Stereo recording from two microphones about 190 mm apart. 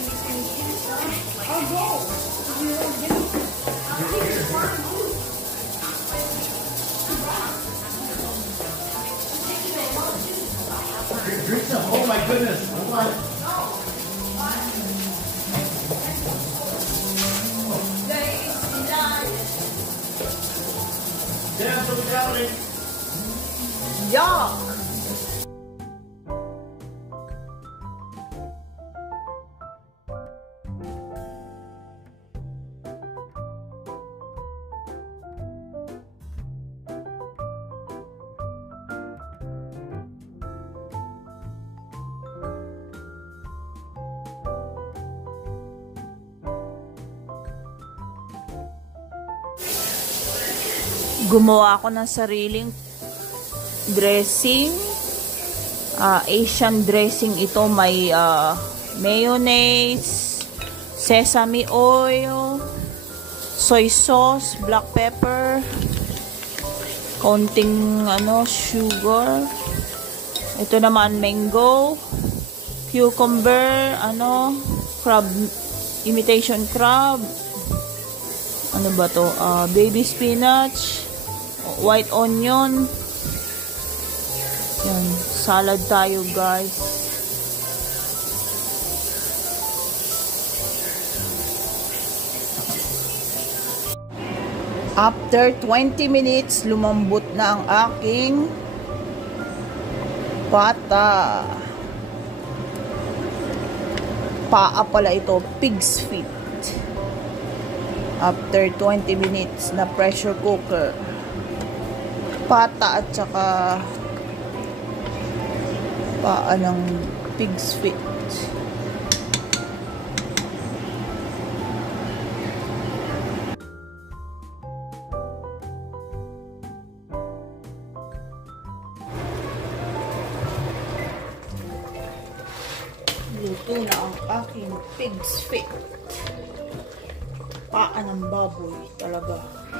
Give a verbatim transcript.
I'll go. You won't get it. I think it's fine. Drink some. Oh my goodness. Hold on. Dance for the county. Y'all. Gumawa ako ng sariling dressing. Uh, Asian dressing ito. May uh, mayonnaise, sesame oil, soy sauce, black pepper, konting ano, sugar. Ito naman mango, cucumber, ano, crab, imitation crab. Ano ba to? Uh, baby spinach, white onion. Yan, salad tayo guys. After twenty minutes, lumambot na ang aking pata. Paa pala ito, pig's feet. After twenty minutes na pressure cooker. Pata at saka paa ng pig's feet. Luto na ang aking pig's feet. Paa ng baboy talaga.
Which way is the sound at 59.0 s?
20° right (ahead or behind).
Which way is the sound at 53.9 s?
10° right (ahead or behind).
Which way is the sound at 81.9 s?
30° right (ahead or behind).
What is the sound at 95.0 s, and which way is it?
A woman's voice, 15° right (ahead or behind).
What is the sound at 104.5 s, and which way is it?
A woman's voice, 15° right (ahead or behind).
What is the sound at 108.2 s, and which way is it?
A woman's voice, 15° right (ahead or behind).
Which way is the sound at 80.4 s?
30° right (ahead or behind).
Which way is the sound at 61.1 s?
35° right (ahead or behind).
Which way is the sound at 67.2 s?
35° right (ahead or behind).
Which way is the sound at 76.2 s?
30° right (ahead or behind).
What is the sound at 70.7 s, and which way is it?
Speech, 30° right (ahead or behind).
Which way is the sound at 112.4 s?
15° right (ahead or behind).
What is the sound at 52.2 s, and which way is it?
Speech, 50° right (ahead or behind).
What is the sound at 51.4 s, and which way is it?
Speech, 35° right (ahead or behind).